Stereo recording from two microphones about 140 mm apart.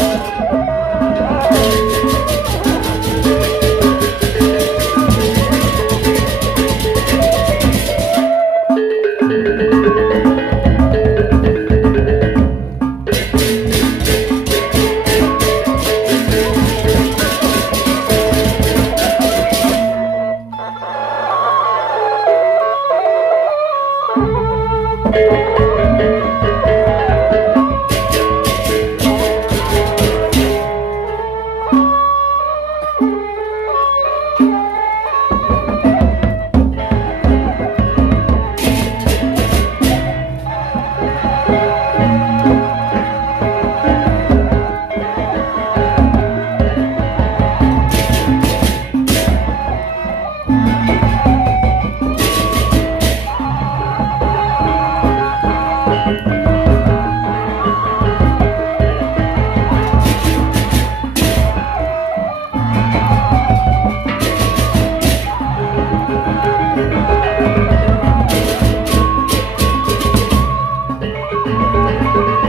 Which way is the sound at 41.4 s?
50° left (ahead or behind).